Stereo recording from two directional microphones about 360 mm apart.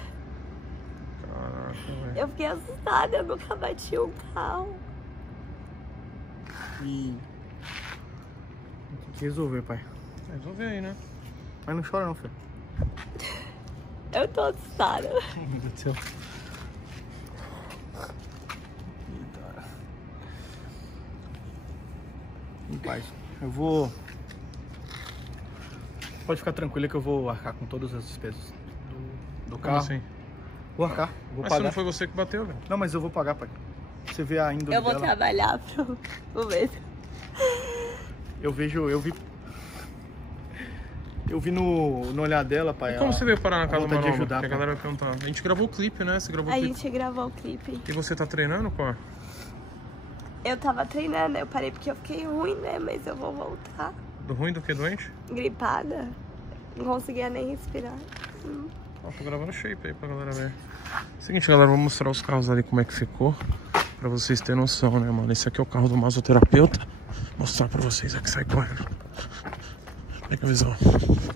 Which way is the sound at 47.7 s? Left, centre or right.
Centre.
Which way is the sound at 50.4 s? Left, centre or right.
Centre.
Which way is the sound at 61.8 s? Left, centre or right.
Centre.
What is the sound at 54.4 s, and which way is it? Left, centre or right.
A woman's voice, centre.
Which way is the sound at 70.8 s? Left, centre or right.
Centre.